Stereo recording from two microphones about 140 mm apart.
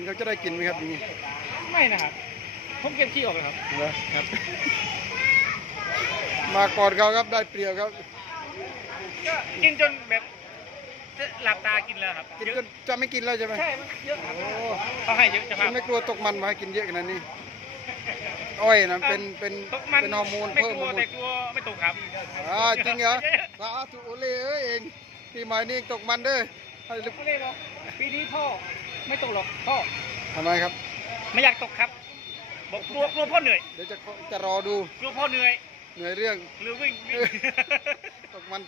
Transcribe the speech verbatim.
เขาจะได้กินไหมครับอย่างนี้ไม่นะครับผมเก็บขี้ออกเลยครับครับมาก่อนเขาครับได้เปรียบครับกินจนแบบหลับตากินแล้วครับกินจนจะไม่กินแล้วใช่ไหมใช่เยอะครับเขาให้เยอะจะครับไม่กลัวตกมันมาให้กินเยอะขนาดนี้อ้อยนะเป็นเป็นเป็นฮอร์โมนเพิ่มฮอร์โมนไม่กลัวไม่ตกครับอ่าจริงเหรอสาธุโอเล่เอ้ยเองปีใหม่นี้ตกมันเด้อโอเล่หรอปีนี้พ่อไม่ตกหรอกพ่อทำไมครับไม่อยากตกครับบอกกลัวกลัวพ่อเหนื่อยเดี๋ยวจะจะรอดูกลัวพ่อเหนื่อยเหนื่อยเรื่องหรือวิ่งตกมัน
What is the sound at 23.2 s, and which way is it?
Speech, 15° right (ahead or behind).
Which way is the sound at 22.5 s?
35° right (ahead or behind).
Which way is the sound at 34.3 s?
40° right (ahead or behind).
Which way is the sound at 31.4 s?
15° right (ahead or behind).